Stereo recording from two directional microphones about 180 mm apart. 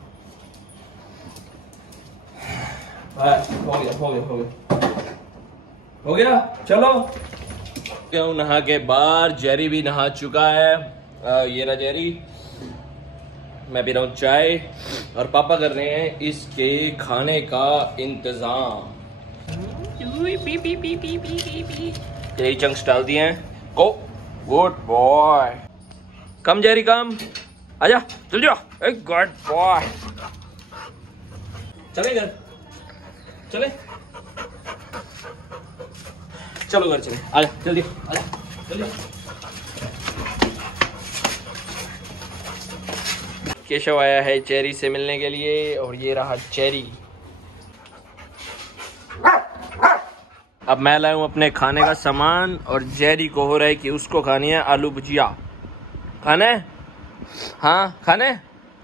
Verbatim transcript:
हो गया हो गया हो गया हो गया चलो। क्यों नहा के बाहर, जेरी भी नहा चुका है। आ, ये रहा जेरी, मैं पी रहा हूँ चाय और पापा कर रहे हैं इसके खाने का इंतजाम। यही चंक्स डाल दिए हैं। गो गुड बॉय, कम जेरी कम, आजा चल जाओ, एक गुड बॉय। चले घर चले, चलो घर चले, आजा जल्दी आजा जल्दी। केशव आया है चेरी से मिलने के लिए और ये रहा चेरी। अब मैं लाया हूँ अपने खाने का सामान और जेरी को हो रहा है कि उसको खानी है आलू भुजिया। खाना है? हाँ खाना है।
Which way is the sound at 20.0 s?
Centre (ahead or behind).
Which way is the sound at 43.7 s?
5° left (ahead or behind).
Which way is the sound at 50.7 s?
5° left (ahead or behind).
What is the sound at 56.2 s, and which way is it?
Speech, 10° left (ahead or behind).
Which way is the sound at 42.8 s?
55° left (ahead or behind).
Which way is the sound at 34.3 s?
10° left (ahead or behind).